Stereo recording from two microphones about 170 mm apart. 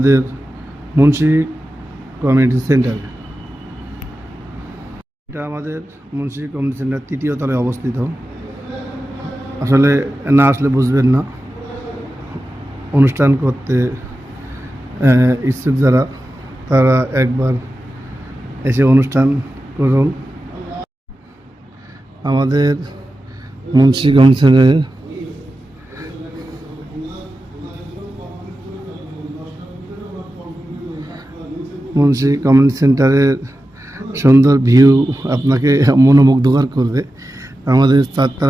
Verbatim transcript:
আমাদের Munshi community centre, এটা আমাদের মুন্সি কমিউনিটি সেন্টার তৃতীয় তলায় অবস্থিত। আসলে না আসলে বুঝবেন না। অনুষ্ঠান করতে ইচ্ছুক যারা, তারা একবার এসে অনুষ্ঠান করুন। আমাদের মুন্সি কমিউনিটি সেন্টারে মুন্সি কমিউনিটি সেন্টারের সুন্দর ভিউ আপনাকে মনোমুগ্ধকর করবে। আমাদের চারটা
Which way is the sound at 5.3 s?
15° right (ahead or behind).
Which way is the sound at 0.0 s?
15° right (ahead or behind).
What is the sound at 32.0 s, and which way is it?
Speech, 20° right (ahead or behind).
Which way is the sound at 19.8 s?
15° right (ahead or behind).